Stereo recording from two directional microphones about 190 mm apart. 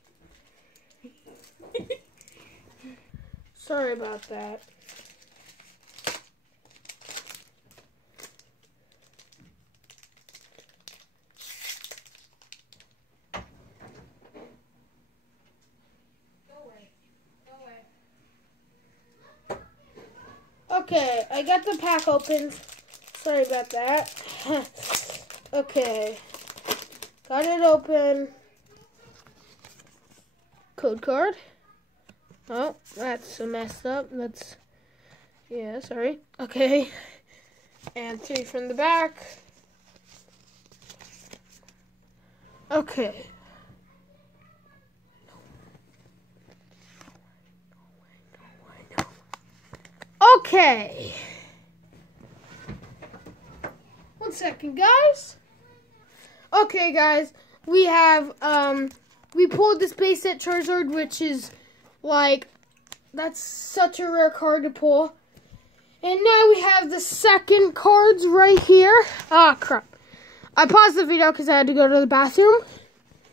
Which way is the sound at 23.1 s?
30° left (ahead or behind).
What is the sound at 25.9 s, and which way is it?
Crumpling, 35° left (ahead or behind).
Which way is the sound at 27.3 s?
25° left (ahead or behind).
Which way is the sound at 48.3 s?
15° left (ahead or behind).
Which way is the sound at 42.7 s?
10° left (ahead or behind).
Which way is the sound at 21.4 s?
40° left (ahead or behind).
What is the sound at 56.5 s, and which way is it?
A woman's voice, 15° left (ahead or behind).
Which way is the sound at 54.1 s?
50° left (ahead or behind).